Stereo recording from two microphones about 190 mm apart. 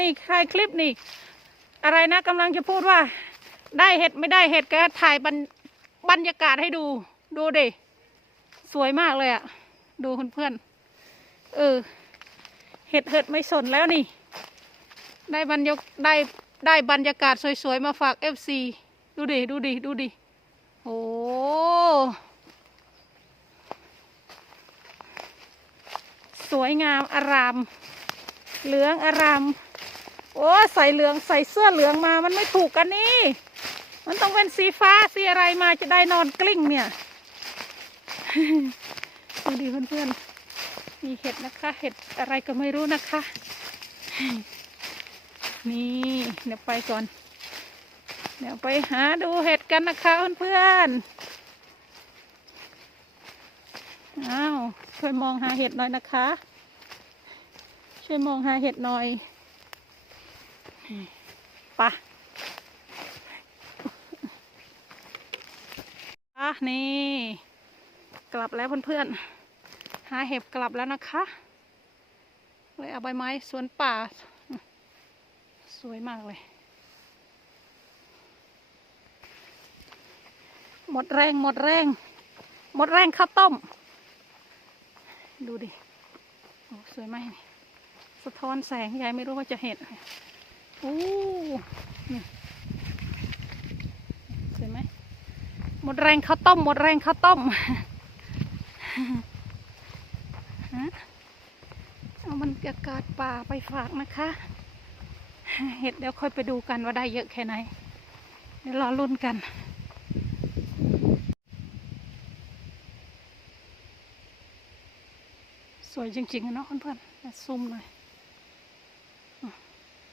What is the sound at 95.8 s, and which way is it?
Speech, 5° right (ahead or behind).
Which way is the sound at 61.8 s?
15° right (ahead or behind).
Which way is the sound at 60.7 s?
5° right (ahead or behind).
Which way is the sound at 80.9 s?
15° right (ahead or behind).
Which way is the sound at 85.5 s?
10° right (ahead or behind).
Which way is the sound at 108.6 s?
5° right (ahead or behind).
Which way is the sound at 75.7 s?
Centre (ahead or behind).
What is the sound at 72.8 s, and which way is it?
Speech, centre (ahead or behind).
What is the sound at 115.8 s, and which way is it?
Speech, centre (ahead or behind).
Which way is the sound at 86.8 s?
5° right (ahead or behind).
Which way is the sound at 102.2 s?
Centre (ahead or behind).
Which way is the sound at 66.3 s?
Centre (ahead or behind).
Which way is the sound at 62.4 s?
Centre (ahead or behind).